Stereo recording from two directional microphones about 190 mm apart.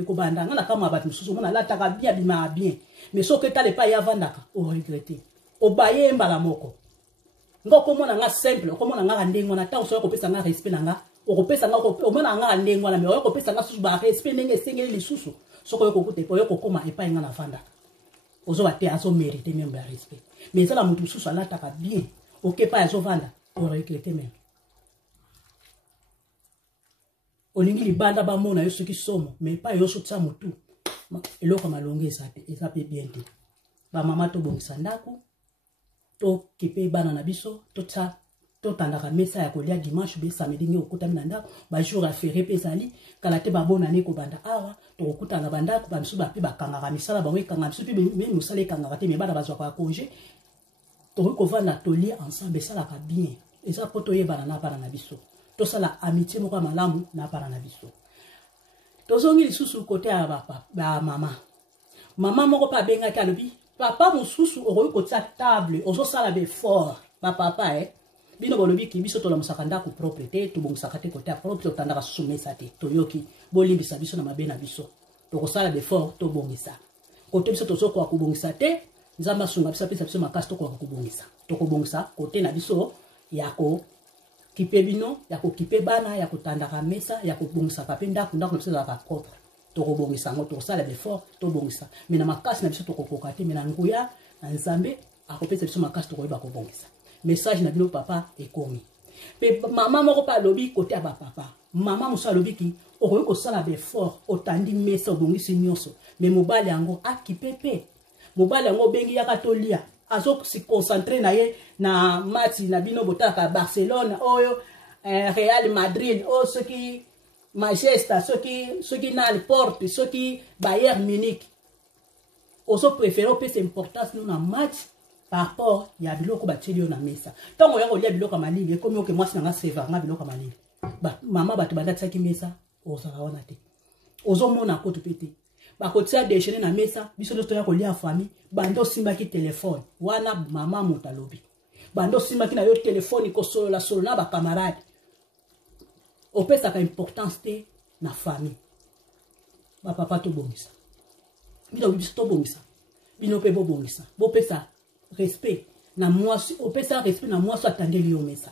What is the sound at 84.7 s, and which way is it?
Speech, 25° right (ahead or behind).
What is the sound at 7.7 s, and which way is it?
Speech, 25° right (ahead or behind).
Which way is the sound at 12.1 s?
25° right (ahead or behind).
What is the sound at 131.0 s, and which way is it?
Speech, 30° right (ahead or behind).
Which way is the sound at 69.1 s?
25° right (ahead or behind).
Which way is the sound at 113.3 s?
25° right (ahead or behind).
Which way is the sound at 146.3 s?
25° right (ahead or behind).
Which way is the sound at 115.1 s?
25° right (ahead or behind).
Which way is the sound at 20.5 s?
25° right (ahead or behind).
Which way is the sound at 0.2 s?
25° right (ahead or behind).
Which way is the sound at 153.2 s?
25° right (ahead or behind).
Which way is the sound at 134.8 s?
25° right (ahead or behind).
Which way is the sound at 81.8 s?
25° right (ahead or behind).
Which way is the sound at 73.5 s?
25° right (ahead or behind).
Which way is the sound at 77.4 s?
25° right (ahead or behind).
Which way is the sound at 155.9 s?
25° right (ahead or behind).